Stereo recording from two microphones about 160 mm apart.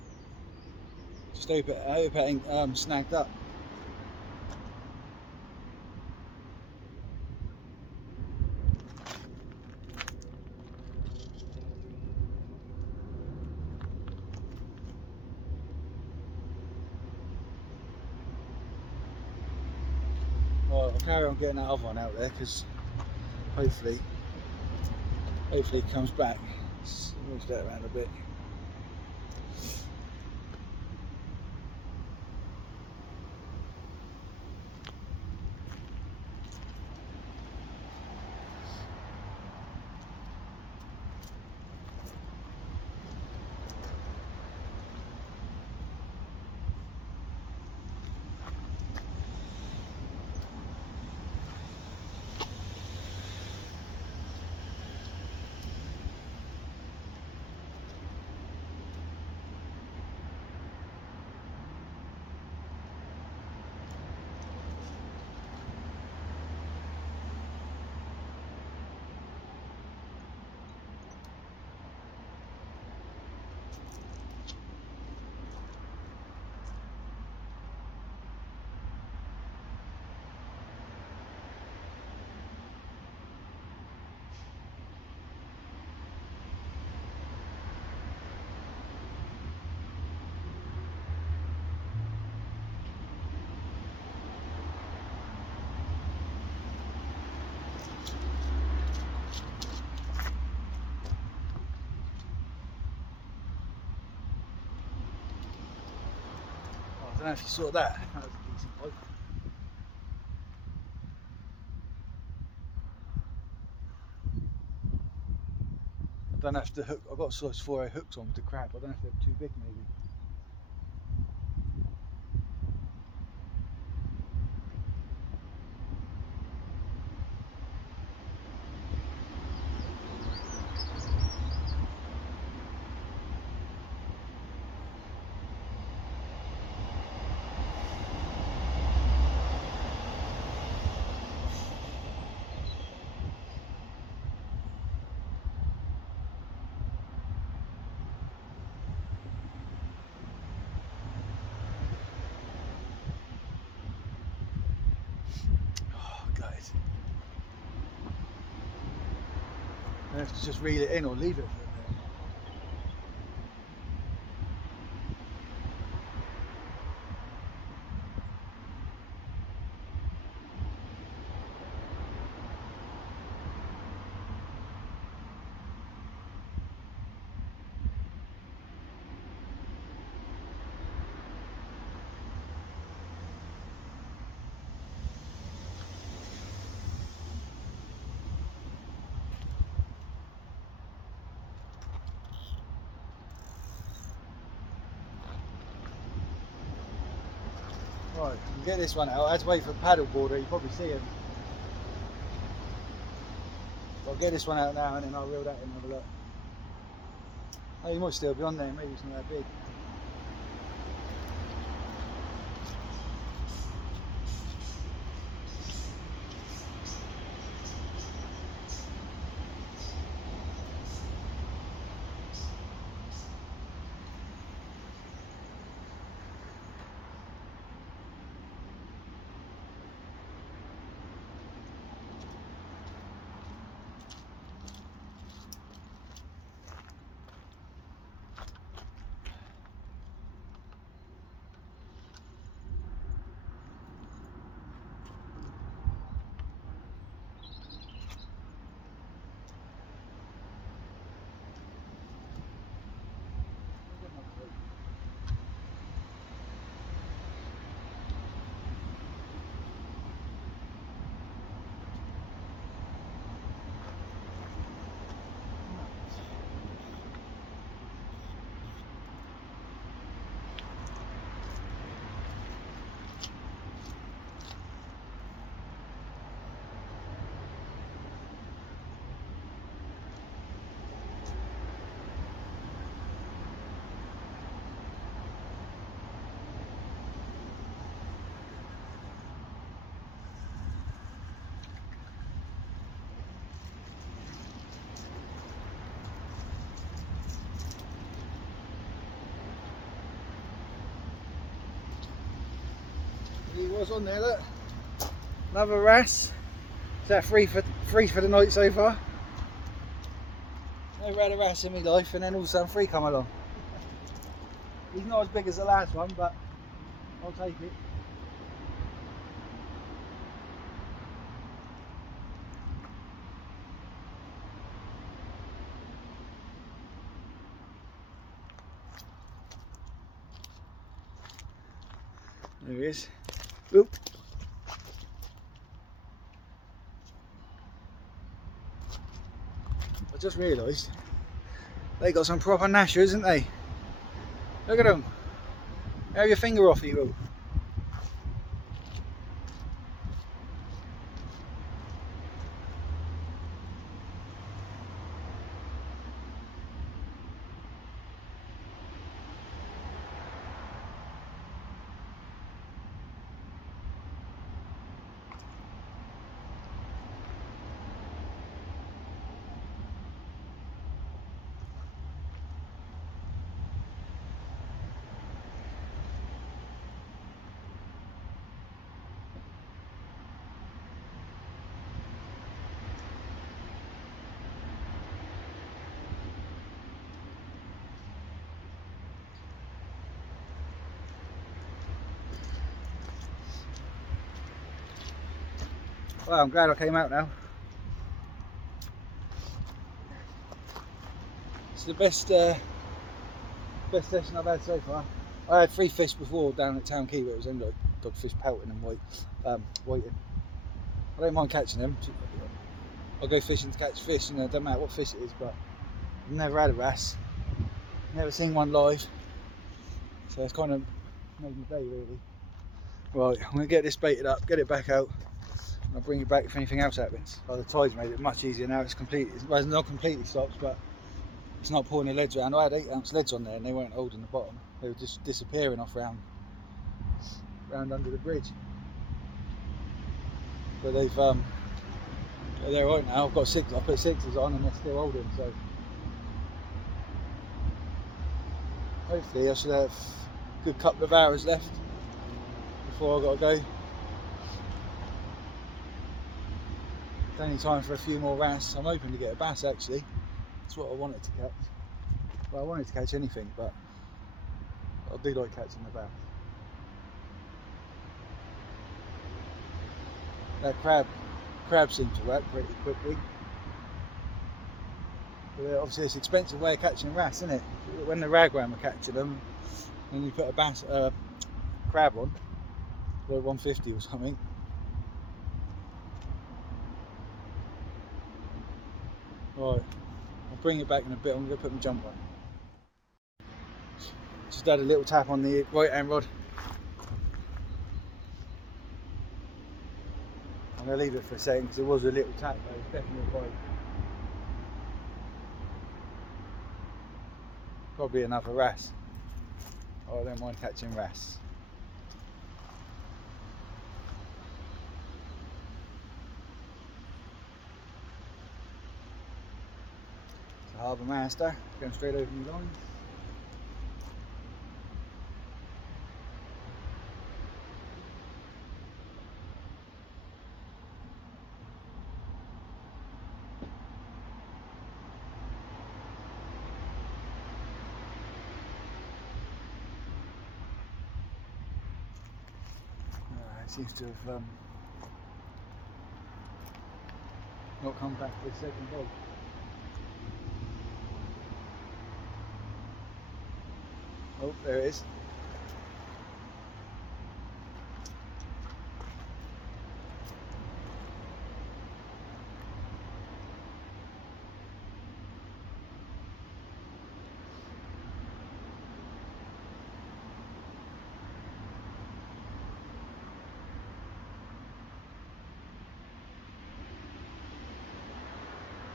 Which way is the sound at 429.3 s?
25° right (ahead or behind).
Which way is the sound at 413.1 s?
35° right (ahead or behind).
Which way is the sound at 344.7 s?
Centre (ahead or behind).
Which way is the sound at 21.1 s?
35° right (ahead or behind).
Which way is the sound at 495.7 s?
5° left (ahead or behind).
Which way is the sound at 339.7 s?
25° left (ahead or behind).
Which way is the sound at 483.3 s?
25° right (ahead or behind).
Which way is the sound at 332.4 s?
5° left (ahead or behind).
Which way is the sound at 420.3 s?
35° right (ahead or behind).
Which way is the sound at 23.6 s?
25° right (ahead or behind).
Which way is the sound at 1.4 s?
40° right (ahead or behind).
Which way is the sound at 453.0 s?
35° right (ahead or behind).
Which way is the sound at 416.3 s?
25° right (ahead or behind).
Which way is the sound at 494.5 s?
35° right (ahead or behind).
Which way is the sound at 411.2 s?
25° right (ahead or behind).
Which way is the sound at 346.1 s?
5° left (ahead or behind).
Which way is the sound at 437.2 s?
25° right (ahead or behind).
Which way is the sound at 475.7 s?
25° right (ahead or behind).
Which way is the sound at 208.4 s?
25° left (ahead or behind).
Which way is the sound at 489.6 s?
30° right (ahead or behind).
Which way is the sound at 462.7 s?
20° right (ahead or behind).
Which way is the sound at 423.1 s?
10° right (ahead or behind).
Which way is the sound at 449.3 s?
30° right (ahead or behind).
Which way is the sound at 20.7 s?
30° right (ahead or behind).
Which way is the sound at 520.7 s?
20° left (ahead or behind).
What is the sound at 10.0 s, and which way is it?
Biting, 10° right (ahead or behind).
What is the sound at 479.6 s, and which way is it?
Speech, 40° right (ahead or behind).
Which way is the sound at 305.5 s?
15° left (ahead or behind).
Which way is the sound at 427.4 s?
15° left (ahead or behind).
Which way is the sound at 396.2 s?
15° left (ahead or behind).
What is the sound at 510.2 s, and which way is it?
Speech, 10° left (ahead or behind).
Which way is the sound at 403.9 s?
30° right (ahead or behind).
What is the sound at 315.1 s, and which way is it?
Speech, 20° left (ahead or behind).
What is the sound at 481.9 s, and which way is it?
Speech, 15° right (ahead or behind).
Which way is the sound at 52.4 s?
25° left (ahead or behind).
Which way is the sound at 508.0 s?
10° left (ahead or behind).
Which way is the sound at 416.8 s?
25° right (ahead or behind).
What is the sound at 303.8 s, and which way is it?
Speech, 25° left (ahead or behind).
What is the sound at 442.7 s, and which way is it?
Speech, 40° right (ahead or behind).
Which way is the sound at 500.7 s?
20° left (ahead or behind).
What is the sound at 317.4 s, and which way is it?
Speech, centre (ahead or behind).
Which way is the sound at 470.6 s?
25° right (ahead or behind).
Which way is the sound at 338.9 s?
30° left (ahead or behind).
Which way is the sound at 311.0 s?
35° left (ahead or behind).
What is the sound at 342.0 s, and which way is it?
Speech, centre (ahead or behind).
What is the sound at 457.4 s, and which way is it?
Speech, 25° right (ahead or behind).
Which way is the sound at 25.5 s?
35° right (ahead or behind).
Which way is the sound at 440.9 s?
35° right (ahead or behind).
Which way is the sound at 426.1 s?
20° left (ahead or behind).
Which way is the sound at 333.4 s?
15° left (ahead or behind).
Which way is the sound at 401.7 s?
30° right (ahead or behind).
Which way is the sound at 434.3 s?
25° right (ahead or behind).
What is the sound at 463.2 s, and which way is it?
Speech, 25° right (ahead or behind).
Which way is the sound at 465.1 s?
25° right (ahead or behind).